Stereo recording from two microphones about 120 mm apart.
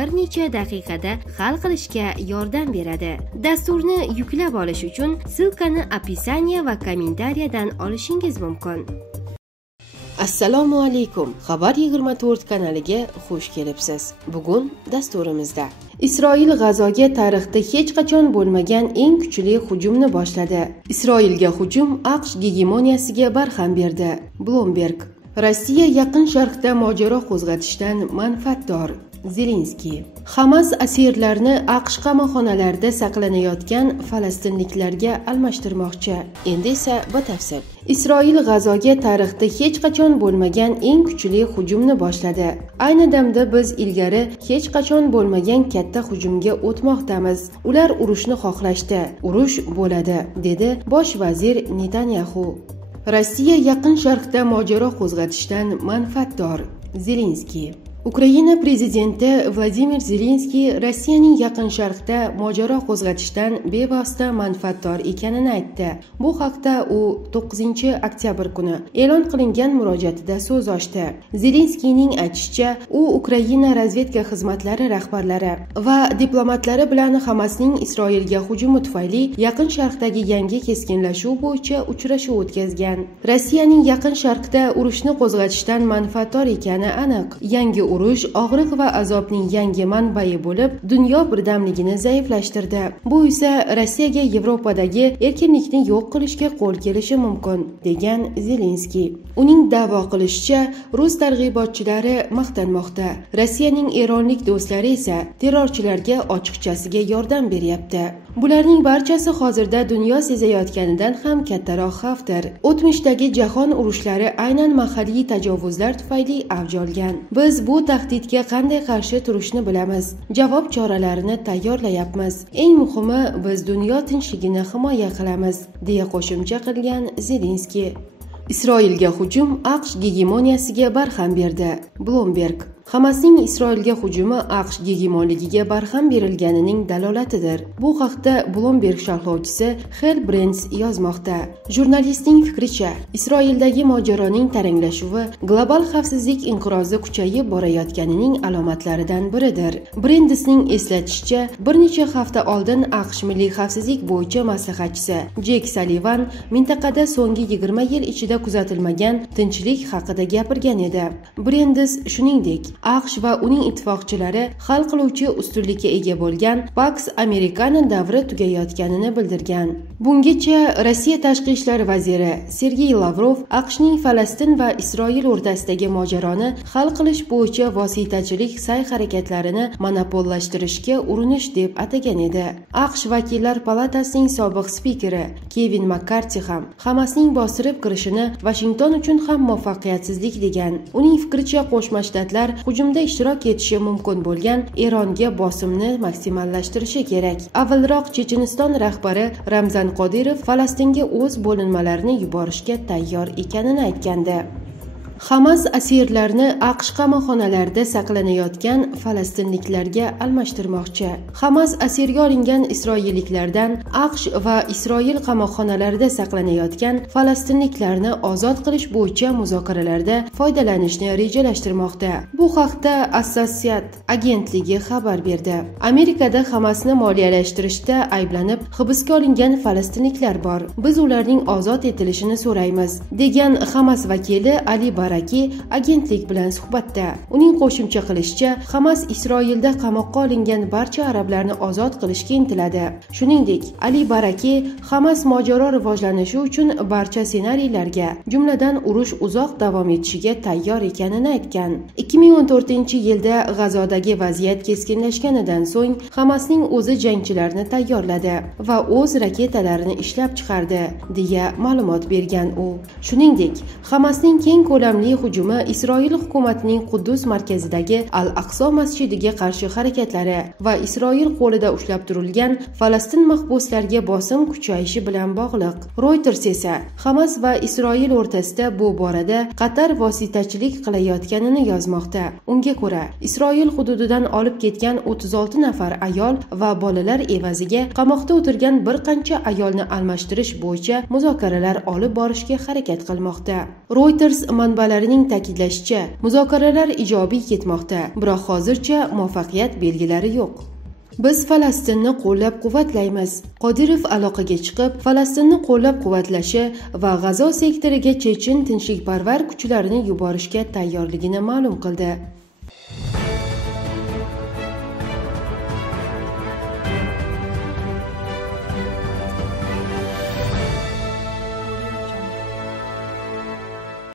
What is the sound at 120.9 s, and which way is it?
A woman's voice, 35° right (ahead or behind).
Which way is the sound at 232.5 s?
35° right (ahead or behind).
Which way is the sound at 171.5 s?
40° right (ahead or behind).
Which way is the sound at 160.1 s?
35° right (ahead or behind).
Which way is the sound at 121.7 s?
50° right (ahead or behind).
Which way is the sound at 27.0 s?
15° right (ahead or behind).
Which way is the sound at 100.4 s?
50° right (ahead or behind).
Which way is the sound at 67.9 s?
30° right (ahead or behind).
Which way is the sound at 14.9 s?
50° right (ahead or behind).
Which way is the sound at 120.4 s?
25° right (ahead or behind).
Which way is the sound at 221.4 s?
30° right (ahead or behind).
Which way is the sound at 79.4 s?
25° right (ahead or behind).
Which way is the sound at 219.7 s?
35° right (ahead or behind).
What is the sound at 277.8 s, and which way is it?
A woman's voice, 30° right (ahead or behind).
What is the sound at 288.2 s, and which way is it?
A woman's voice, 25° right (ahead or behind).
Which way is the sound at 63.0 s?
35° right (ahead or behind).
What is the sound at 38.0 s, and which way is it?
A woman's voice, 25° right (ahead or behind).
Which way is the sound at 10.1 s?
45° right (ahead or behind).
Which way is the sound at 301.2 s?
30° right (ahead or behind).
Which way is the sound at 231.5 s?
25° right (ahead or behind).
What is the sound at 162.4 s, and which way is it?
A woman's voice, 35° right (ahead or behind).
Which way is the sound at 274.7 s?
40° right (ahead or behind).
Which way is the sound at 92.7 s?
30° right (ahead or behind).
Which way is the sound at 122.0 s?
35° right (ahead or behind).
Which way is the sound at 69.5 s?
30° right (ahead or behind).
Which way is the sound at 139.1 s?
25° right (ahead or behind).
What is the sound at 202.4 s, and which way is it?
A woman's voice, 45° right (ahead or behind).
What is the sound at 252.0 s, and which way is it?
A woman's voice, 25° right (ahead or behind).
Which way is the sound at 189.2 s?
40° right (ahead or behind).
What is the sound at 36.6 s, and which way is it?
A woman's voice, 55° right (ahead or behind).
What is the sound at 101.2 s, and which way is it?
Speech, 30° right (ahead or behind).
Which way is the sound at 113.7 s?
45° right (ahead or behind).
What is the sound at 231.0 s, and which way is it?
A woman's voice, 35° right (ahead or behind).